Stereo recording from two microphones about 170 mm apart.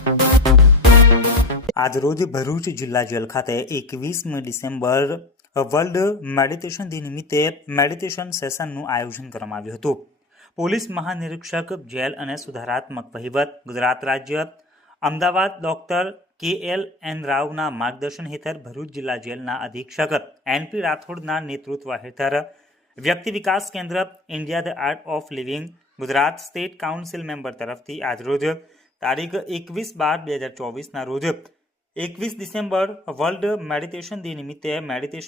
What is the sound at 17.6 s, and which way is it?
Speech, centre (ahead or behind).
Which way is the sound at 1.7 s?
20° left (ahead or behind).